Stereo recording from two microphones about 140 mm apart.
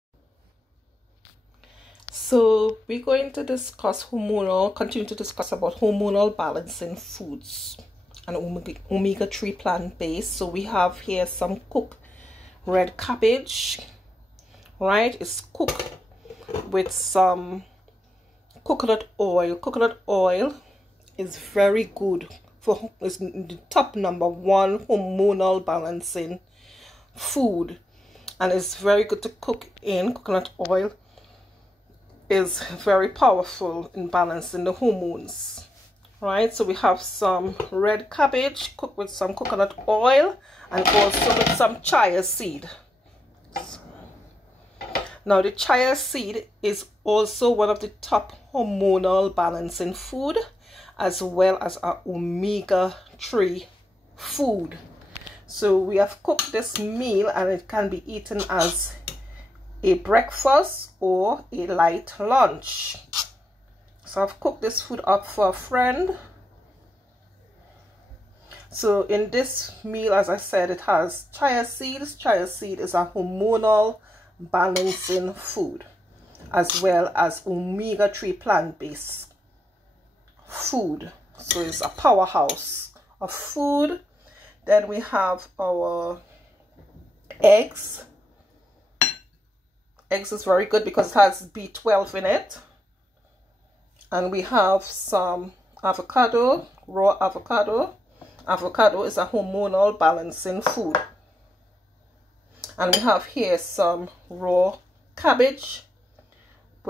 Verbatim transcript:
So we're going to discuss hormonal, continue to discuss about hormonal balancing foods and omega three plant-based. So we have here some cooked red cabbage, right? It's cooked with some coconut oil. Coconut oil is very good for, it's the top number one hormonal balancing food, and it's very good to cook in. Coconut oil is very powerful in balancing the hormones, right? So we have some red cabbage cooked with some coconut oil and also with some chia seed. Now the chia seed is also one of the top hormonal balancing food, as well as our omega three food. So we have cooked this meal, and it can be eaten as a breakfast or a light lunch. So I've cooked this food up for a friend. So in this meal, as I said, it has chia seeds. Chia seed is a hormonal balancing food, as well as omega three plant-based food. So it's a powerhouse of food. Then we have our eggs. Eggs is very good because it has B twelve in it. And we have some avocado, raw avocado. Avocado is a hormonal balancing food. And we have here some raw cabbage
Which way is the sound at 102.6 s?
15° right (ahead or behind).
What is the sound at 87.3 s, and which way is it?
Speech, 15° right (ahead or behind).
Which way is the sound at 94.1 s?
20° right (ahead or behind).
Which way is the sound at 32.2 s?
Centre (ahead or behind).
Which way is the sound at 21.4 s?
Centre (ahead or behind).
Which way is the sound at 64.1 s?
5° right (ahead or behind).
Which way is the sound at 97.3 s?
5° right (ahead or behind).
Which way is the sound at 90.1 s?
10° right (ahead or behind).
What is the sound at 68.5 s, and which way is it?
Speech, 10° right (ahead or behind).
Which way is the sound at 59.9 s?
10° right (ahead or behind).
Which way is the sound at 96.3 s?
25° right (ahead or behind).